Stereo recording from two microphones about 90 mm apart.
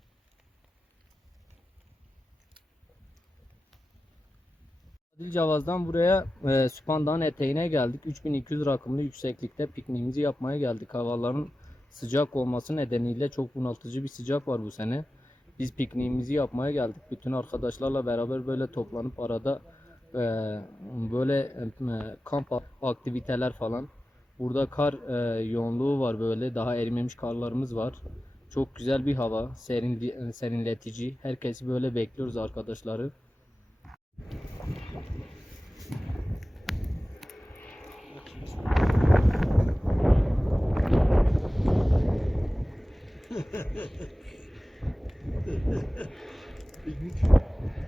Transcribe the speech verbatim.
Adilcavaz'dan buraya e, Süphan Dağı'nın eteğine geldik. üç bin iki yüz rakımlı yükseklikte pikniğimizi yapmaya geldik. Havaların sıcak olması nedeniyle çok bunaltıcı bir sıcak var bu sene. Biz pikniğimizi yapmaya geldik. Bütün arkadaşlarla beraber böyle toplanıp arada e, böyle e, kamp aktiviteler falan. Burada kar e, yoğunluğu var, böyle daha erimemiş karlarımız var. Çok güzel bir hava, serin, serinletici. Herkesi böyle bekliyoruz, arkadaşları. Piknik.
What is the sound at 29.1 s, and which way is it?
Speech, 25° left (ahead or behind).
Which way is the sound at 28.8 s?
10° left (ahead or behind).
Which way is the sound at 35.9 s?
Centre (ahead or behind).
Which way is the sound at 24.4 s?
20° left (ahead or behind).